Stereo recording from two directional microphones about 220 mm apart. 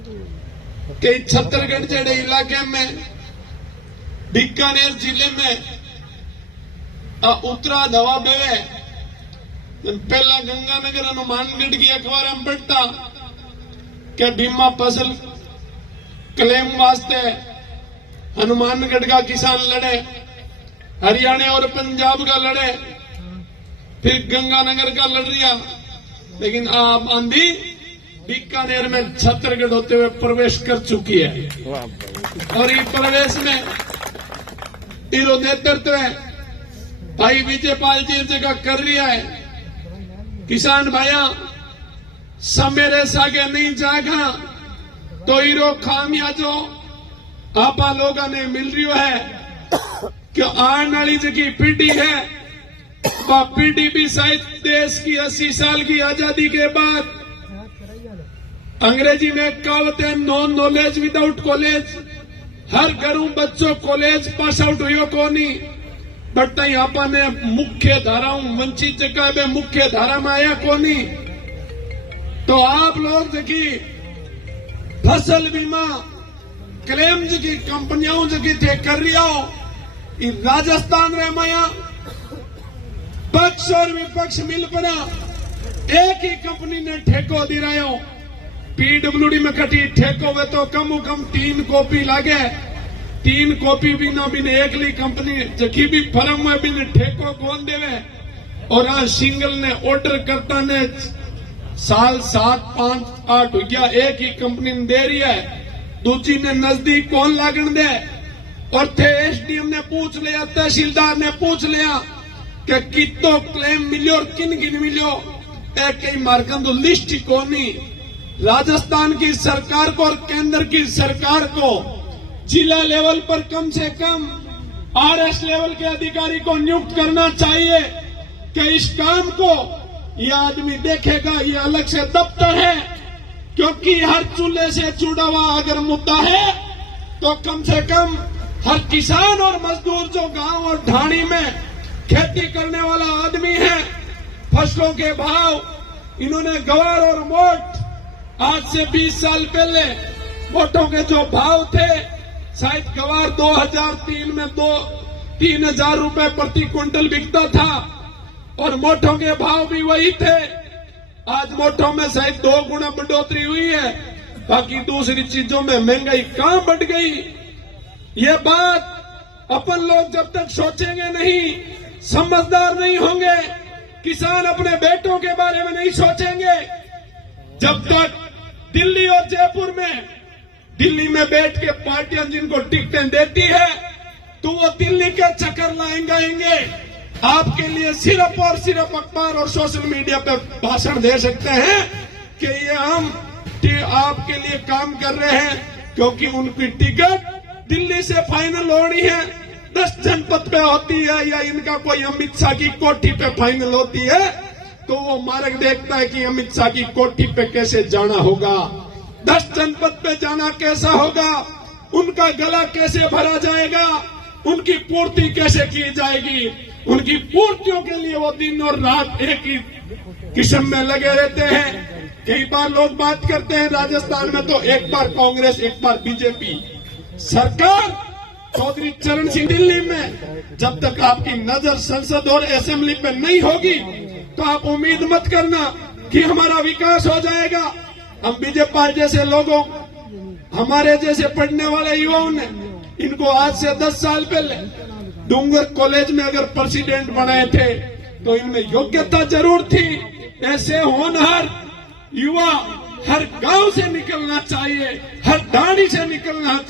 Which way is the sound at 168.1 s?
55° left (ahead or behind).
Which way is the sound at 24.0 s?
50° left (ahead or behind).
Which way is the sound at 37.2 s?
50° left (ahead or behind).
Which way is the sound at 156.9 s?
50° left (ahead or behind).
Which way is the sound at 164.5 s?
50° left (ahead or behind).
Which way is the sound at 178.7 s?
55° left (ahead or behind).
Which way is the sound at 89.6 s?
50° left (ahead or behind).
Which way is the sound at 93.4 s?
50° left (ahead or behind).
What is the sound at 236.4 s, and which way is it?
Speech, 50° left (ahead or behind).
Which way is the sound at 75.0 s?
45° left (ahead or behind).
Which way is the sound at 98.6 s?
55° left (ahead or behind).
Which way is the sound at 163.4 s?
50° left (ahead or behind).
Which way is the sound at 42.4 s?
50° left (ahead or behind).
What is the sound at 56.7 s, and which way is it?
A man's voice, 55° left (ahead or behind).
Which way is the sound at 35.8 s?
50° left (ahead or behind).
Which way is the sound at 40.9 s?
50° left (ahead or behind).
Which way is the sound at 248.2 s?
50° left (ahead or behind).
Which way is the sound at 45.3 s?
45° left (ahead or behind).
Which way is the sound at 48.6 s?
45° left (ahead or behind).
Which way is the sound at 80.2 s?
45° left (ahead or behind).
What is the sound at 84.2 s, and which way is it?
A man's voice, 45° left (ahead or behind).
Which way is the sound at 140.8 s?
50° left (ahead or behind).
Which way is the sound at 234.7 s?
50° left (ahead or behind).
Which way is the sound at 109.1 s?
50° left (ahead or behind).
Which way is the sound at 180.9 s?
55° left (ahead or behind).